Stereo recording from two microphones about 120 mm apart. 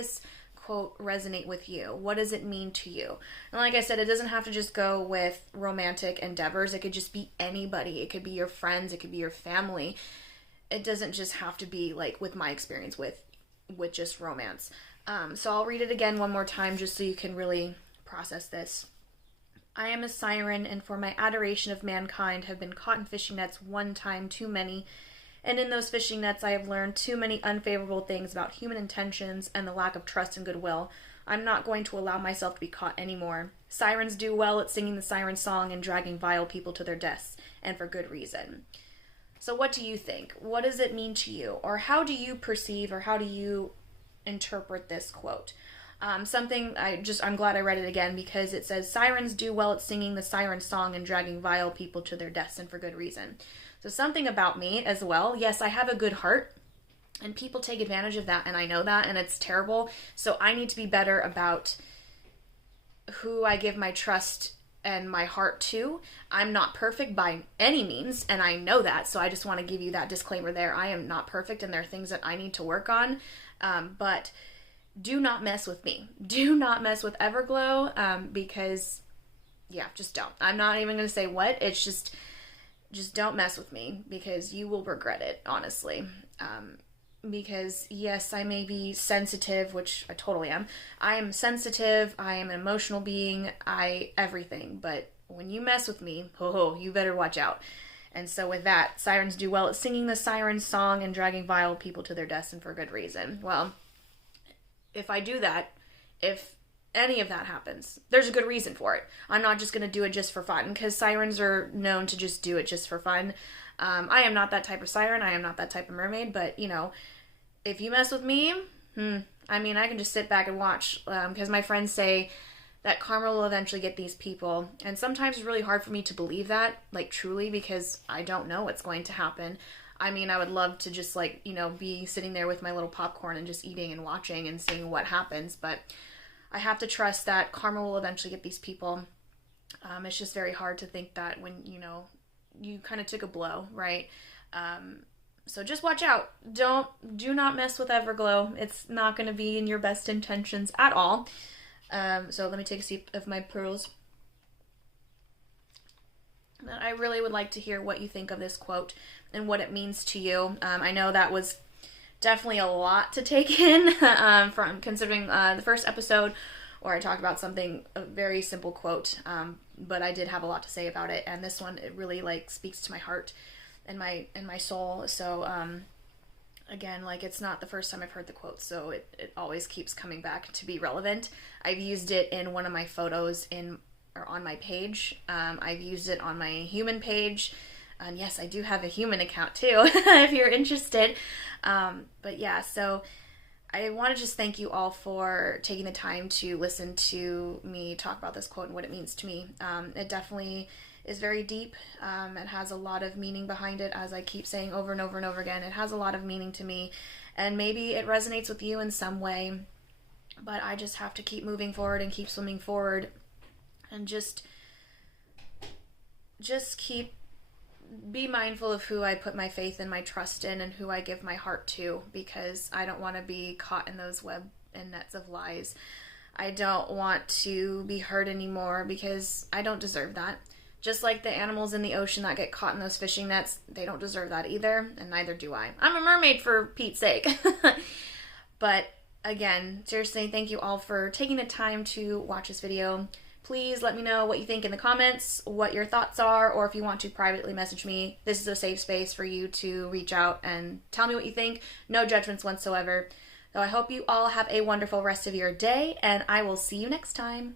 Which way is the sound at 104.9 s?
15° right (ahead or behind).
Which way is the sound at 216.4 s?
15° right (ahead or behind).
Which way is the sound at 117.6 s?
20° right (ahead or behind).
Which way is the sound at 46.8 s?
15° right (ahead or behind).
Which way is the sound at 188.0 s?
15° right (ahead or behind).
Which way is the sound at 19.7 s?
15° right (ahead or behind).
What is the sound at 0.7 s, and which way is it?
Speech, 15° right (ahead or behind).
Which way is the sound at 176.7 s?
15° right (ahead or behind).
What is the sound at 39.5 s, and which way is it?
Speech, 15° right (ahead or behind).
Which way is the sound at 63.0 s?
20° right (ahead or behind).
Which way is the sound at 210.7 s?
15° right (ahead or behind).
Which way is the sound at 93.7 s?
15° right (ahead or behind).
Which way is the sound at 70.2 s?
15° right (ahead or behind).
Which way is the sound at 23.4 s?
10° right (ahead or behind).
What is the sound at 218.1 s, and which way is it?
Speech, 15° right (ahead or behind).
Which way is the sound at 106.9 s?
15° right (ahead or behind).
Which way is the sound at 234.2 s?
15° right (ahead or behind).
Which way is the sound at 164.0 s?
15° right (ahead or behind).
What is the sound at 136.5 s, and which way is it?
Speech, 15° right (ahead or behind).